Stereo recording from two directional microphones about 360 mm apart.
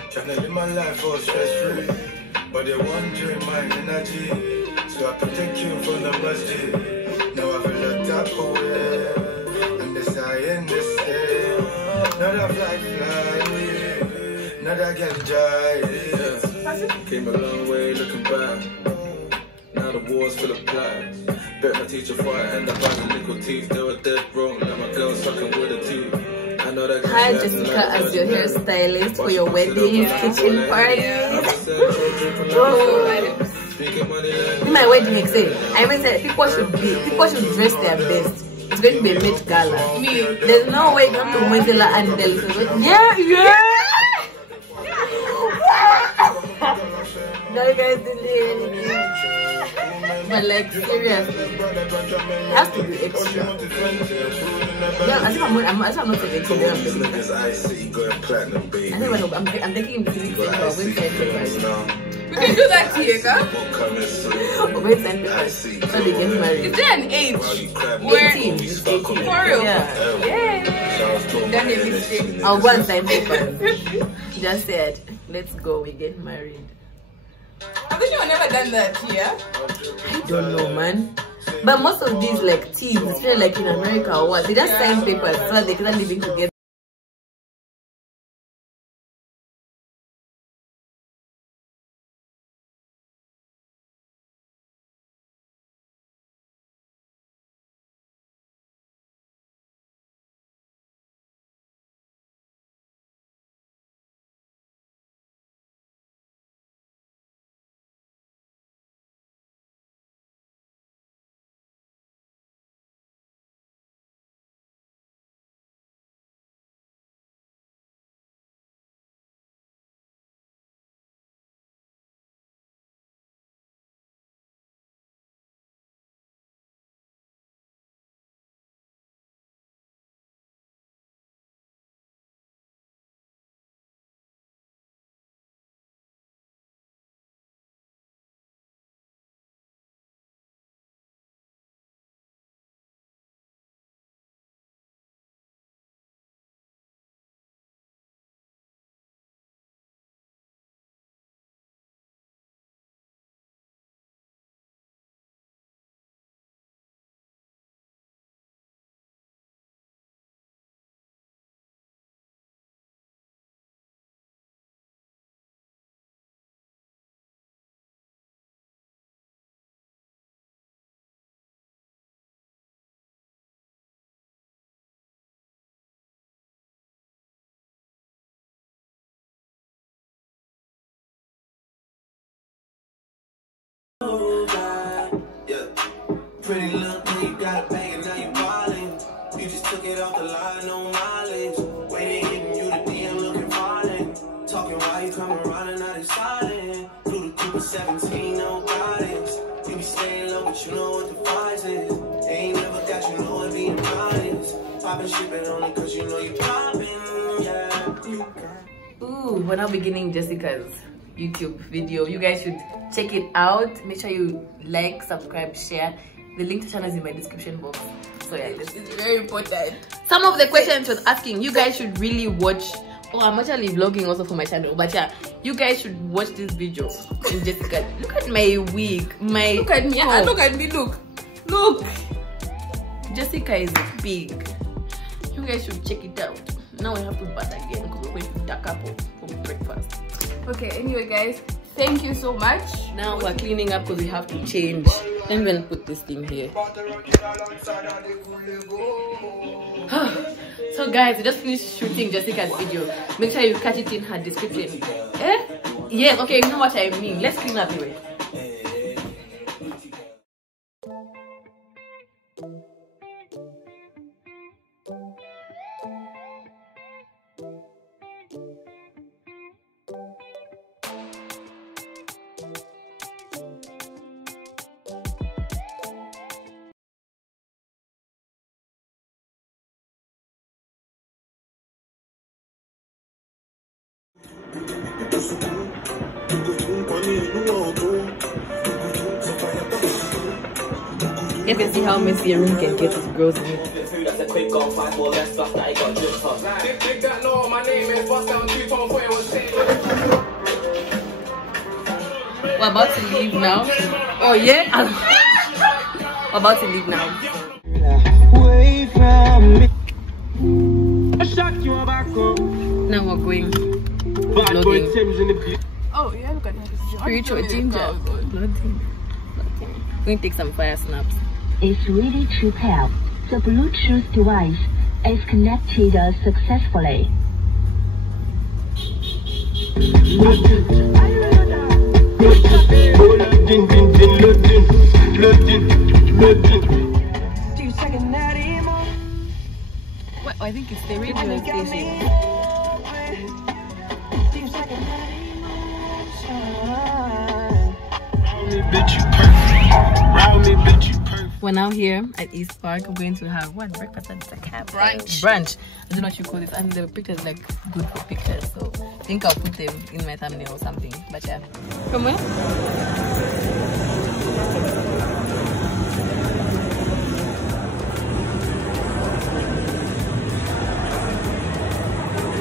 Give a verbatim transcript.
Trying to live my life all stress-free, but they want to drain my energy. So I protect you from the masjid. Now I feel a dark away, and this I end this day. Not a fly fly, not a get dry. Came a long way looking back. Now the war's full of plaques. Bet my teacher before I end up having nickel teeth. They were dead wrong, like my girl sucking with a tooth. Hi Jessica, as your hairstylist for your wedding kitchen party. In my wedding exam, I even said people should be people should dress their best. It's going to be a Met Gala. Me. There's no way come to Mwenzela and they'll yeah, yeah. That guy didn't do anything. But like seriously, it has to be extra. Yeah, I think I'm going. I'm, I think I'm not taking extra. I'm taking it. I think I'm, I'm, I'm taking it. We can do that here, huh? Wait, then so they get married. Is there an age? eighteen. For real? Yeah. Yeah. Done a mistake. I'll go and sign papers. Just said, let's go. We get married. I think you've never done that here. I don't know, man. But most of these like teens, especially like in America or what, they just yeah. sign papers so that they can living together. Pretty little thing, you got a bang and now you ballin'. You just took it off the line, no mileage. Waiting, hitting you the D M, looking violent. Talking while you come around and now they silent. Through the Cooper seventeen, no guidance. You be staying low, but you know what the price is. Ain't never got you know what being honest. Poppin' shipping only cause you know you poppin', yeah. You Ooh, we're now beginning Jessica's YouTube video. You guys should check it out. Make sure you like, subscribe, share. The link to channel is in my description box. So yeah, this is very important. Some of the questions she was asking, you guys should really watch. Oh, I'm actually vlogging also for my channel, but yeah, you guys should watch this video. And Jessica, look at my wig, my look at me, yeah, look at me, look, look. Jessica is big. You guys should check it out. Now we have to bath again because we're going to Dakar for, for breakfast. Okay, anyway, guys, thank you so much. Now we're cleaning up because we have to change. Then we'll put this thing here. So guys, we just finished shooting Jessica's video. Make sure you catch it in her description. Eh? Yes, okay, you know what I mean. Let's clean up anyway. You can see how messy a room can get with girls in it. We're about to leave now. Oh yeah? We're about to leave now. Now we're going vlogging. Oh yeah, look at that. Spiritual ginger. Vlogging. We're going to take some fire snaps. It's ready to pair. The Bluetooth device is connected uh, successfully. What? I think it's the radio station. We're now here at East Park. We're going to have what? Breakfast at the cafe. Brunch. Brunch. I don't know what you call it. And the pictures like good for pictures. So I think I'll put them in my thumbnail or something. But yeah. From where?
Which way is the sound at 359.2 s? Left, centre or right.
Centre.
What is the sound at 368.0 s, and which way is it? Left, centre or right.
Music, centre.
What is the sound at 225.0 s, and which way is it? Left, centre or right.
Speech, centre.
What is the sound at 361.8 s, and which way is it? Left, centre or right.
Music, centre.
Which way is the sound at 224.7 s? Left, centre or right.
Centre.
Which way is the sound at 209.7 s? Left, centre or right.
Centre.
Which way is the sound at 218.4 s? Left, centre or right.
Centre.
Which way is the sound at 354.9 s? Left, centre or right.
Centre.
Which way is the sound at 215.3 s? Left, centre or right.
Centre.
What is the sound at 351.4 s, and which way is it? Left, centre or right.
Speech, centre.